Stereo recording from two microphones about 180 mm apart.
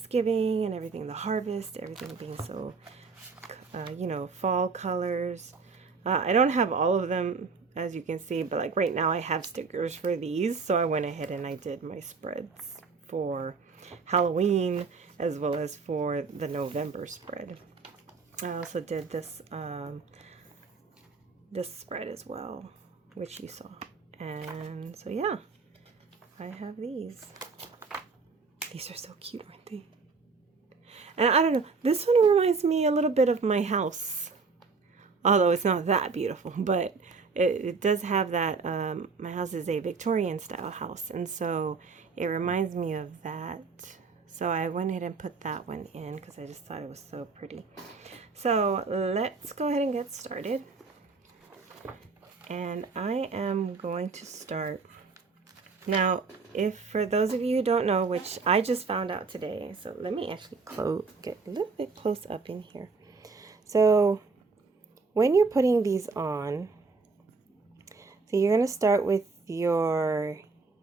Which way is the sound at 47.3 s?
35° right (ahead or behind).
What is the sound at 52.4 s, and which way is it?
Speech, 40° right (ahead or behind).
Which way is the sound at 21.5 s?
35° right (ahead or behind).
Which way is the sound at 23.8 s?
35° right (ahead or behind).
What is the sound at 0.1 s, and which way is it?
Speech, 35° right (ahead or behind).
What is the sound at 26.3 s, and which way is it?
Speech, 35° right (ahead or behind).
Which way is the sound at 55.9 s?
45° right (ahead or behind).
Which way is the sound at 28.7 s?
35° right (ahead or behind).